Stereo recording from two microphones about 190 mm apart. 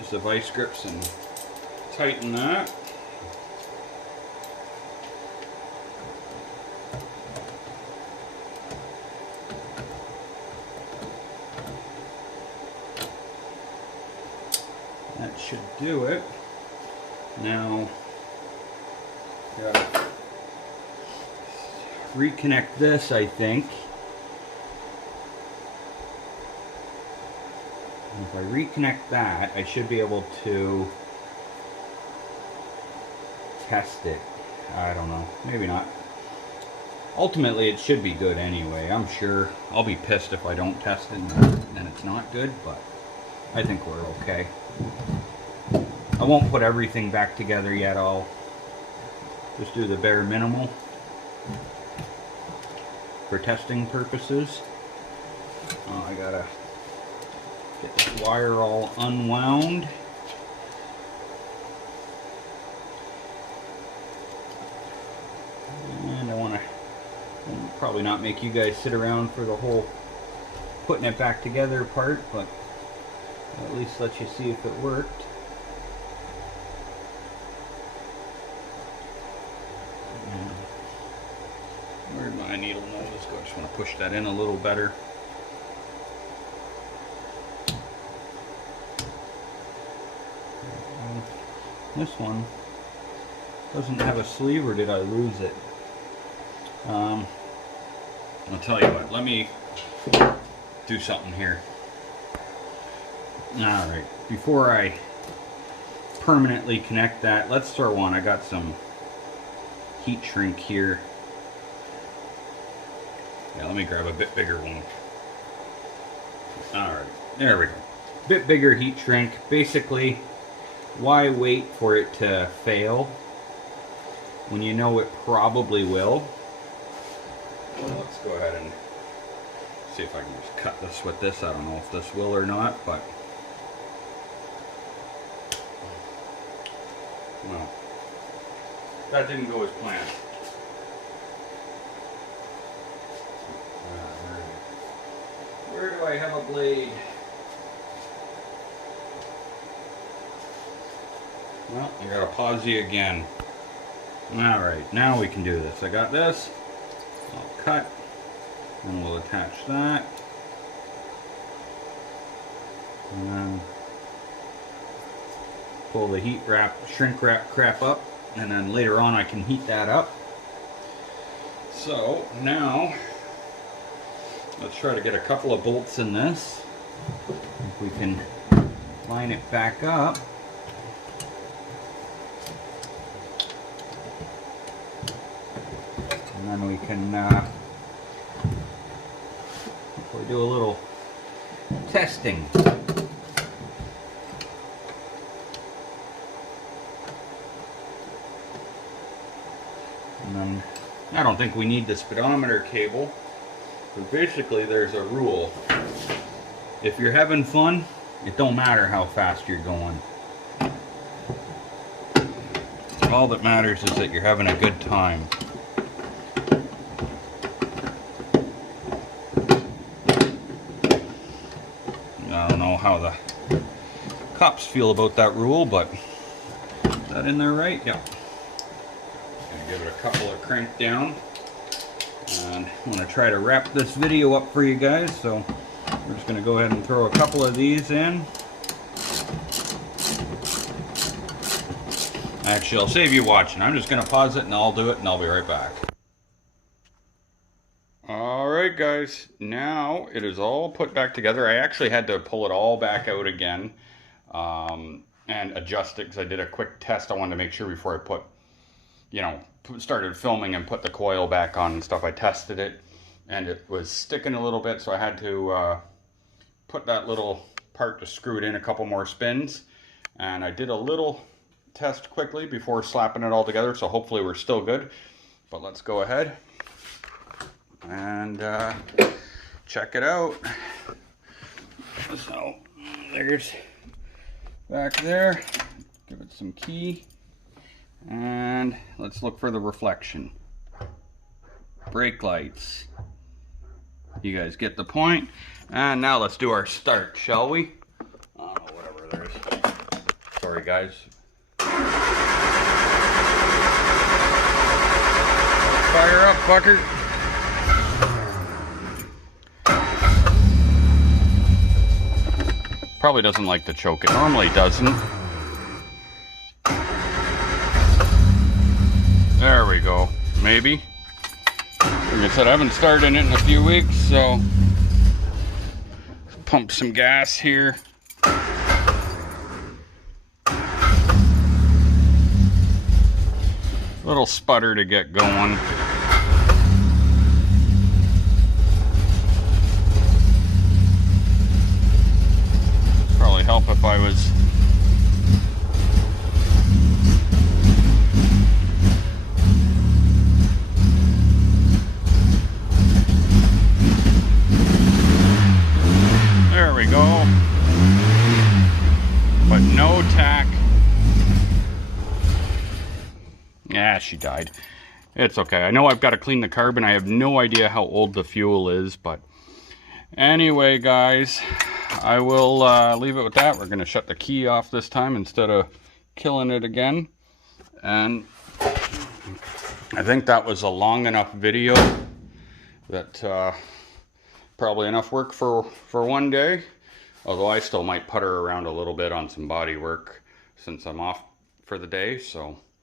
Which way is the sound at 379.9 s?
10° left (ahead or behind).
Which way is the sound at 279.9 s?
5° right (ahead or behind).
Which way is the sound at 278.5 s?
5° right (ahead or behind).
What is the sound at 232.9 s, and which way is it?
Speech, 40° left (ahead or behind).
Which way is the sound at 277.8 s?
5° right (ahead or behind).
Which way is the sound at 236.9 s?
40° left (ahead or behind).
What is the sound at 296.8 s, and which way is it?
Speech, 25° left (ahead or behind).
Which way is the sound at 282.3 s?
35° right (ahead or behind).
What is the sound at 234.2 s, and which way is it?
Speech, 35° left (ahead or behind).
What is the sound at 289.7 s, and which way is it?
Speech, 40° right (ahead or behind).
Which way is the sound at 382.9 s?
30° left (ahead or behind).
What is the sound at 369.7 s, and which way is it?
Speech, 25° left (ahead or behind).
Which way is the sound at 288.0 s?
40° right (ahead or behind).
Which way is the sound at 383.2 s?
20° left (ahead or behind).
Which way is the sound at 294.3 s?
40° right (ahead or behind).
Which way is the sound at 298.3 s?
35° left (ahead or behind).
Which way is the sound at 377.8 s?
25° left (ahead or behind).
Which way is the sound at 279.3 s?
Centre (ahead or behind).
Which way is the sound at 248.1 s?
Centre (ahead or behind).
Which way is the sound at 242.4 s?
35° left (ahead or behind).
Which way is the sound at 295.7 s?
5° left (ahead or behind).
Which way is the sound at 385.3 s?
5° left (ahead or behind).